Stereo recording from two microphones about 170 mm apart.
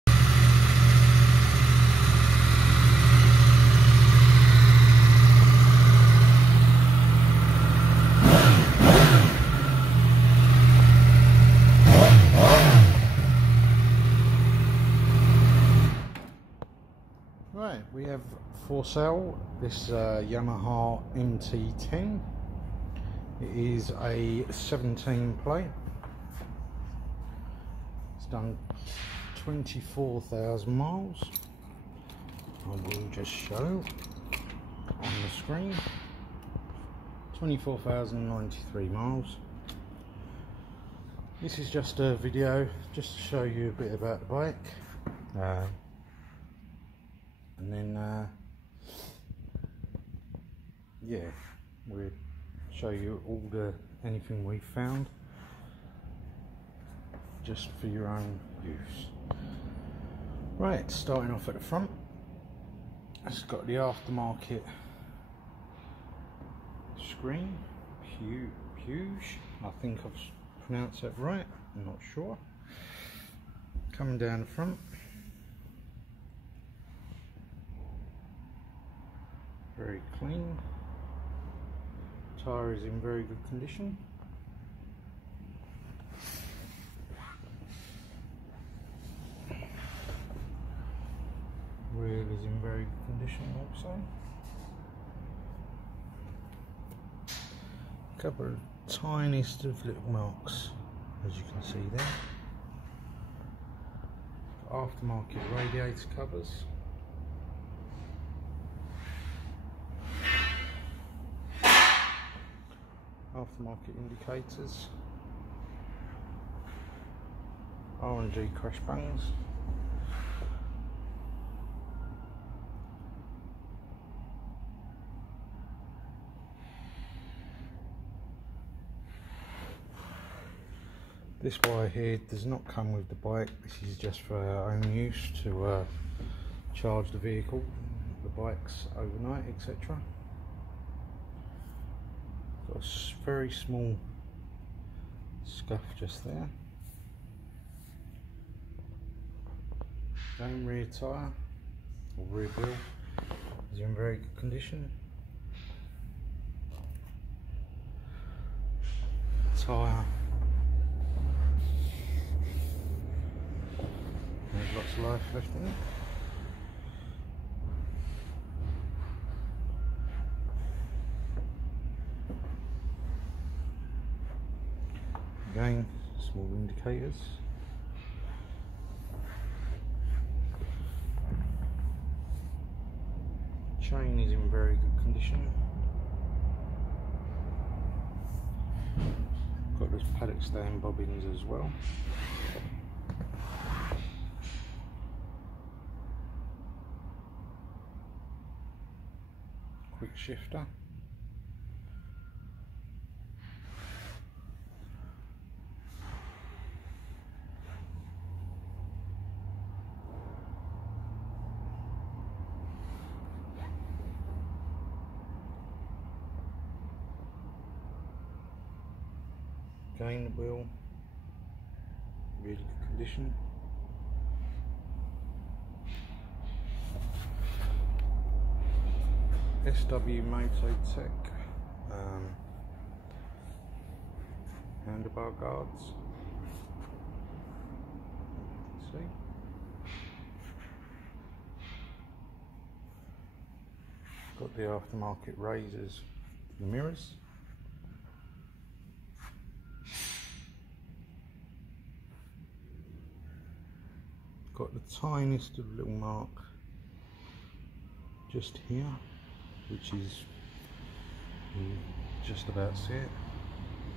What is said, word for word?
Right, we have for sale this uh, Yamaha M T ten. It is a seventeen plate. It's done twenty-four thousand miles. I will just show on the screen. twenty-four thousand ninety-three miles. This is just a video just to show you a bit about the bike. Uh, and then uh, yeah, we'll show you all the anything we found just for your own use. Right, starting off at the front, it's got the aftermarket screen, huge, I think I've pronounced that right, I'm not sure. Coming down the front, very clean. Tyre is in very good condition. Wheel is in very good condition also. A couple of tiniest of little marks, as you can see there. Aftermarket radiator covers. Aftermarket indicators, R and G crash bangs, this wire here does not come with the bike, this is just for our own use to uh, charge the vehicle, the bikes overnight, et cetera. Got a very small scuff just there. Dome rear tyre, or rear wheel, is in very good condition. Tyre, there's lots of life left in it. Again, small indicators. Chain is in very good condition. Got those paddock stand bobbins as well. Quick shifter. Again, the wheel, really good condition. S W Mototech um, handlebar guards. You can see. Got the aftermarket razors, the mirrors. Got the tiniest of little mark just here, which is, you just about see it.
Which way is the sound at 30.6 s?
5° right (ahead or behind).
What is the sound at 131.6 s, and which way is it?
Speech, centre (ahead or behind).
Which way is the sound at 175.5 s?
Centre (ahead or behind).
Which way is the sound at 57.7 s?
Centre (ahead or behind).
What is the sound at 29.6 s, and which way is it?
Speech, 20° right (ahead or behind).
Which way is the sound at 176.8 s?
5° left (ahead or behind).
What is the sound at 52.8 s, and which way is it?
Speech, centre (ahead or behind).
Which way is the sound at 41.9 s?
10° right (ahead or behind).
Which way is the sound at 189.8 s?
10° left (ahead or behind).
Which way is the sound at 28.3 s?
15° right (ahead or behind).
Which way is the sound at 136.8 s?
5° right (ahead or behind).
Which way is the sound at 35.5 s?
10° right (ahead or behind).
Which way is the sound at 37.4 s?
25° right (ahead or behind).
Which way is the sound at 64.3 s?
20° right (ahead or behind).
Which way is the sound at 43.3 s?
10° right (ahead or behind).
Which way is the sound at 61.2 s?
Centre (ahead or behind).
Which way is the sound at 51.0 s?
10° right (ahead or behind).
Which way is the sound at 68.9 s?
Centre (ahead or behind).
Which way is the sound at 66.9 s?
10° right (ahead or behind).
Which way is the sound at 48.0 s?
Centre (ahead or behind).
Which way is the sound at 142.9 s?
Centre (ahead or behind).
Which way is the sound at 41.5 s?
30° right (ahead or behind).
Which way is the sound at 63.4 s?
10° right (ahead or behind).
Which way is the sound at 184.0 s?
10° left (ahead or behind).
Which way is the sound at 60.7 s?
15° right (ahead or behind).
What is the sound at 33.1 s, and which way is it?
Speech, centre (ahead or behind).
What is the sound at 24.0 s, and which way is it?
Speech, centre (ahead or behind).